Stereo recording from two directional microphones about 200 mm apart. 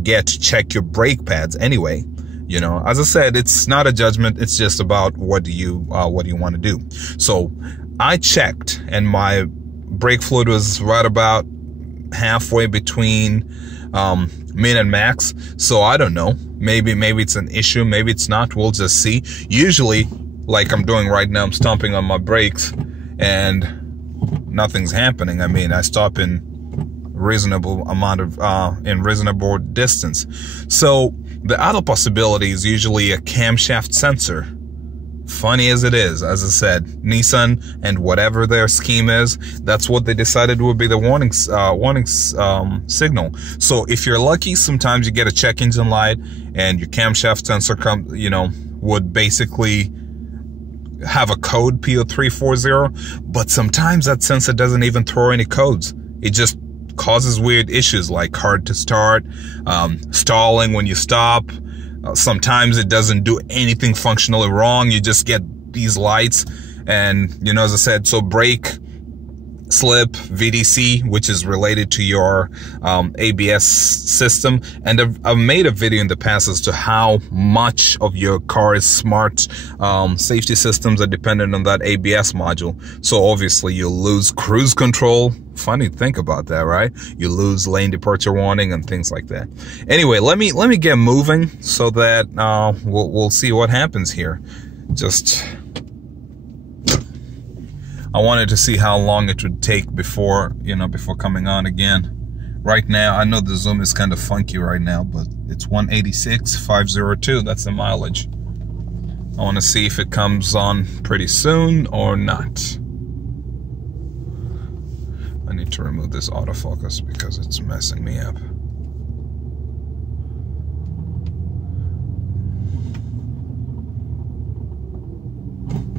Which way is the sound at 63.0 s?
Centre (ahead or behind).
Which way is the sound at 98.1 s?
20° right (ahead or behind).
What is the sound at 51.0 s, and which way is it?
Speech, centre (ahead or behind).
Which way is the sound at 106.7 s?
15° right (ahead or behind).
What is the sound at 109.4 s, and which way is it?
Speech, 5° right (ahead or behind).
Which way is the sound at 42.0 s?
5° right (ahead or behind).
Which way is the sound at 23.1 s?
5° right (ahead or behind).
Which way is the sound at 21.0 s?
Centre (ahead or behind).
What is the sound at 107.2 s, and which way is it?
Speech, centre (ahead or behind).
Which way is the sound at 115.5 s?
5° right (ahead or behind).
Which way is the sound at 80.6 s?
10° right (ahead or behind).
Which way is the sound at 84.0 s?
5° right (ahead or behind).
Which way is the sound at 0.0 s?
Centre (ahead or behind).